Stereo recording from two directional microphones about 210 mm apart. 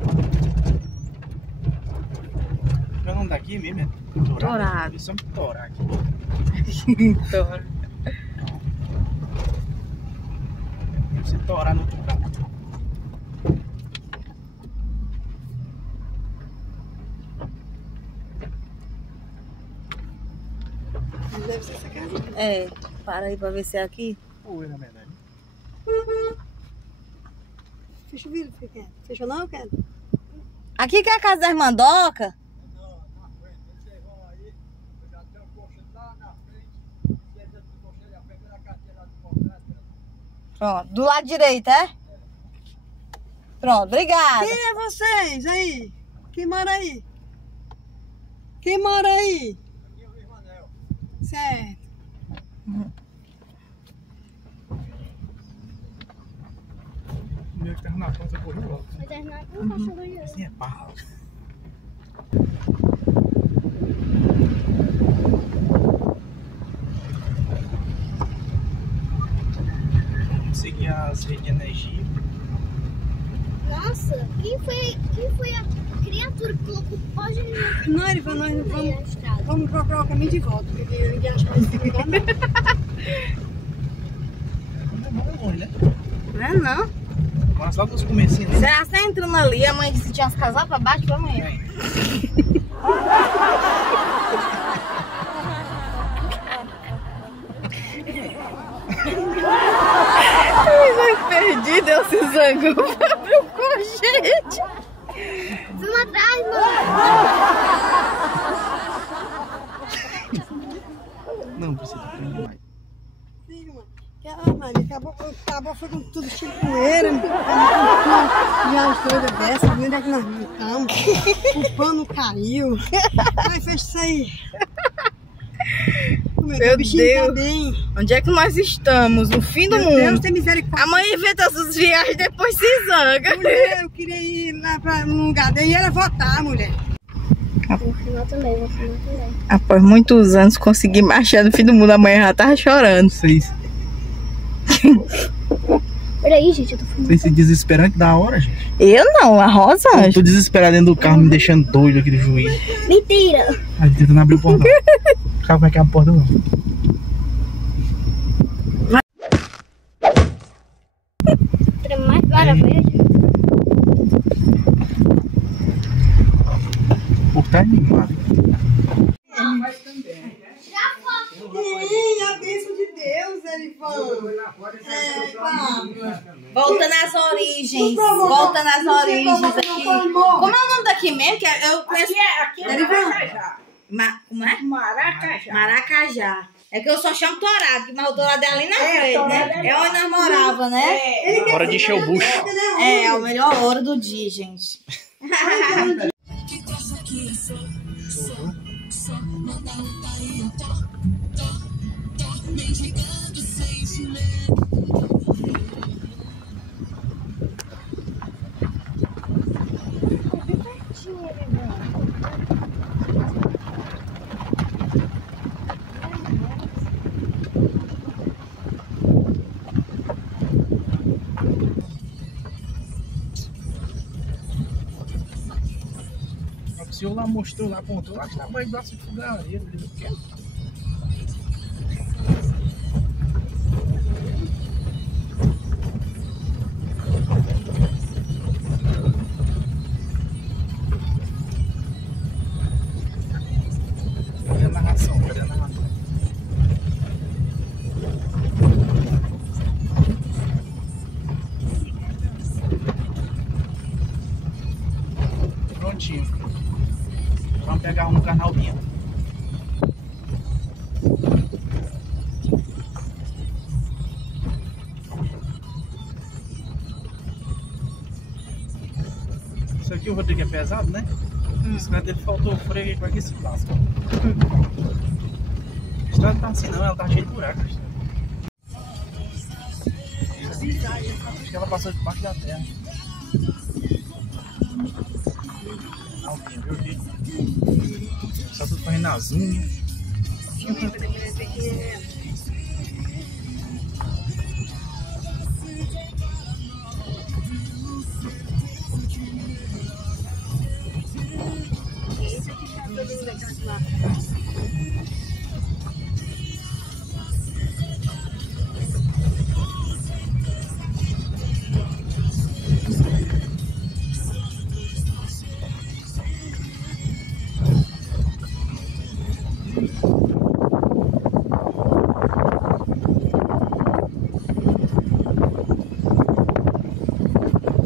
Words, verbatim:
Pra não dar aqui mesmo, é dourado. Dourado. Só me torar aqui. Tora. Se torar no outro carro. Deve ser essa casa. É, para aí pra ver se é aqui. Ou é na verdade. Fecha o vidro, Quero. Fechou não, Quero? Aqui que é a casa das mandocas? Não, na frente. Vocês vão aí. Eu já tenho um colchão lá na frente. E aí dentro do colchão já pega a carteira lá do contrato. Pronto, do lado direito, é? É. Pronto, obrigada. Quem é vocês aí? Quem mora aí? Quem mora aí? Aqui é o Irmanel. Certo. Uhum. O meu que tava na ponta correu logo. Vai terminar com o cachorro aí. Assim é barro. Seguir as redes de energia. Nossa, quem foi, quem foi a criatura que colocou pó de energia? Não, ele vai, nós não vamos, vamos procurar o caminho de volta, porque eu ia achar esse lugar não. Não é longe, né? Não é não. Mas só dos comecinhos. Será que você entrando ali, a mãe disse que tinha as casas pra baixo pra amanhã? É. Perdido, eu se zangou pra abrir o colchete. Você lá atrás, mano. Não precisa prender mais. Sim, mano. Ah, Maria, acabou, acabou foi com tudo cheio de poeira. E as coisas dessas, onde é que nós estamos? O pano caiu. Aí fez isso aí. Meu, Meu Deus, Deus. Tá onde é que nós estamos? No fim do Meu mundo. Deus, tem misericórdia. A mãe inventa essas viagens e depois se zanga. Mulher, eu queria ir lá pra um lugar dele e era votar, mulher. No final também, no final também. Após muitos anos consegui marchar no fim do mundo, a mãe já tava chorando. Vocês. Olha aí, gente, eu tô filmando. Vocês se desesperando da hora, gente? Eu não, a Rosa. Eu tô desesperada dentro do carro, me deixando doido aqui do juiz. Mentira! Aí tentando abrir o portão. Calma, como é que é a porta não? Tem mais vara verde. O tá animado. Mas também. Sim, a bênção de Deus, Elivan. É, Pablo. Volta nas origens. Volta nas origens aqui. Como é o nome daqui mesmo? Que eu conheço. Aqui é, aqui é Elivan. Ma, como é? Maracajá. Maracajá. É que eu só chamo Tourado, mas o Tourado é ali na frente, é, né? É onde nós morávamos, né? É. Hora de encher o bucho. É, é a melhor hora do dia, gente. O senhor lá mostrou, lá apontou, lá que estava aí do aço de fogareiro, ele não quer. Cadê a narração? Cadê a narração? Prontinho. Vamos pegar um no canal Bia. Isso aqui o Rodrigo é pesado, né? Hum. A estrada dele faltou o freio para que se lasca. A estrada não tá assim não, ela tá cheia de buracos. Acho que ela passou debaixo da terra. Viu aqui? Só tô fazendo as unhas.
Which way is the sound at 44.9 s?
35° left (ahead or behind).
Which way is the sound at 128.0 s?
Centre (ahead or behind).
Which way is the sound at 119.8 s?
10° left (ahead or behind).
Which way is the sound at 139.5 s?
Centre (ahead or behind).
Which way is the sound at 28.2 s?
15° right (ahead or behind).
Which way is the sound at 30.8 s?
10° right (ahead or behind).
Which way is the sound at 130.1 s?
15° left (ahead or behind).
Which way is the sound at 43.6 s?
10° right (ahead or behind).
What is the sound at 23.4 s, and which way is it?
Speech, 5° right (ahead or behind).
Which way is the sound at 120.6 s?
25° left (ahead or behind).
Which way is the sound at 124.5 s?
Centre (ahead or behind).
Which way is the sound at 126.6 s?
Centre (ahead or behind).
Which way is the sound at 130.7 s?
Centre (ahead or behind).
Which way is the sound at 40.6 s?
5° right (ahead or behind).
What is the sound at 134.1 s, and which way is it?
Speech, 25° left (ahead or behind).